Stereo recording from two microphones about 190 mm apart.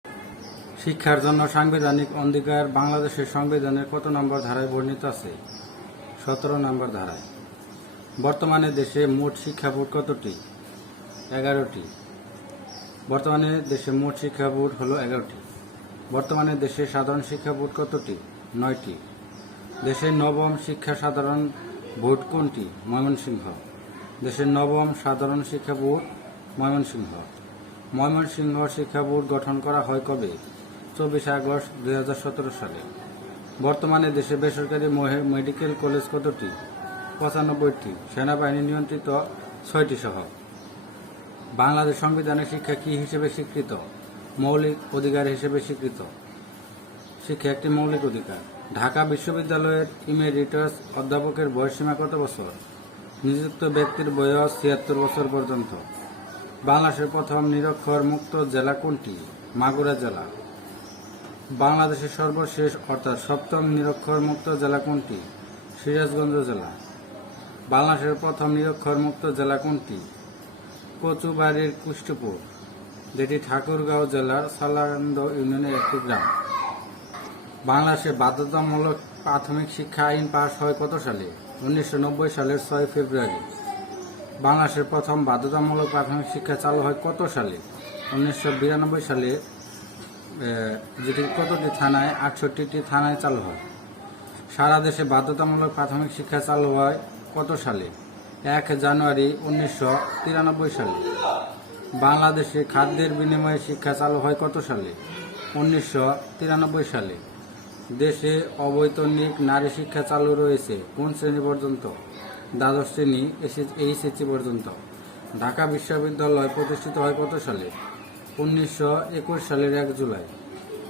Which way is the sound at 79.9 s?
65° left (ahead or behind).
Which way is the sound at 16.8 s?
65° left (ahead or behind).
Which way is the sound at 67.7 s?
65° left (ahead or behind).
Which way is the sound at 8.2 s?
70° left (ahead or behind).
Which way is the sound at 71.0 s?
65° left (ahead or behind).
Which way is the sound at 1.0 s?
70° left (ahead or behind).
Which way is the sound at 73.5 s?
70° left (ahead or behind).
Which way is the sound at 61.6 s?
65° left (ahead or behind).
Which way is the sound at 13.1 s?
70° left (ahead or behind).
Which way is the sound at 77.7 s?
65° left (ahead or behind).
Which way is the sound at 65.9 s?
65° left (ahead or behind).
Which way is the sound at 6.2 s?
60° left (ahead or behind).